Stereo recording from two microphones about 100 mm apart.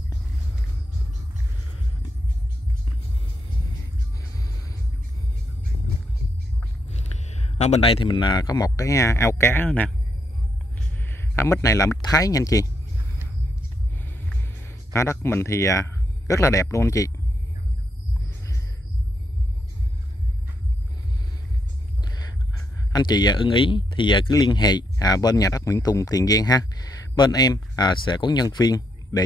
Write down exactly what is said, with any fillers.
Ở bên đây thì mình có một cái ao cá nữa nè. Ở mít này là mít Thái nha anh chị. Ở đất mình thì rất là đẹp luôn anh chị. Anh chị ưng ý thì cứ liên hệ à, bên nhà đất Nguyễn Tùng Tiền Giang ha. Bên em à, sẽ có nhân viên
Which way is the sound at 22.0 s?
40° left (ahead or behind).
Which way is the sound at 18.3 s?
30° left (ahead or behind).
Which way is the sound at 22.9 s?
45° left (ahead or behind).